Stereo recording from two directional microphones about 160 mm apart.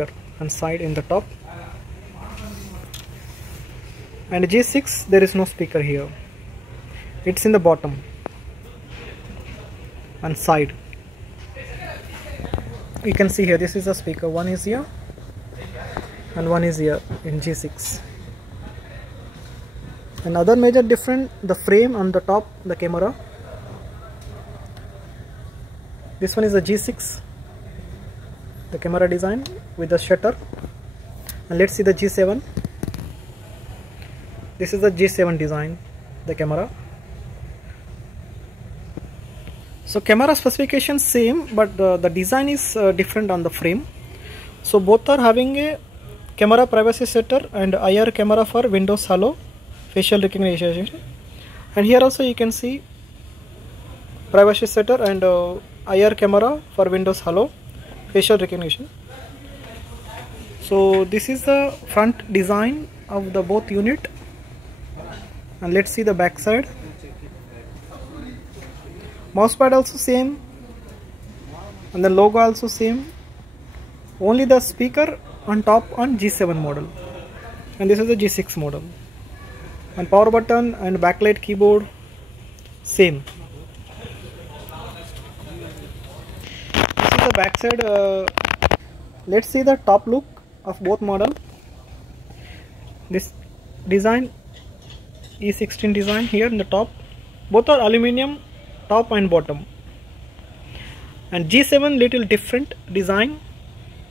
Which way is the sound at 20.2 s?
25° right (ahead or behind).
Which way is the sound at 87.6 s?
20° right (ahead or behind).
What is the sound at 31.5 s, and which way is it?
Speech, 15° right (ahead or behind).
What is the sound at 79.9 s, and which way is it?
Speech, 10° right (ahead or behind).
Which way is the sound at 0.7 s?
5° right (ahead or behind).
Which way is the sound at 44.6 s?
20° left (ahead or behind).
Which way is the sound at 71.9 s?
15° right (ahead or behind).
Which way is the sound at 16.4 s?
15° right (ahead or behind).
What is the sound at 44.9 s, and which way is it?
Speech, 5° right (ahead or behind).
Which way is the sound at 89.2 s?
20° right (ahead or behind).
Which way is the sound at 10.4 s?
15° right (ahead or behind).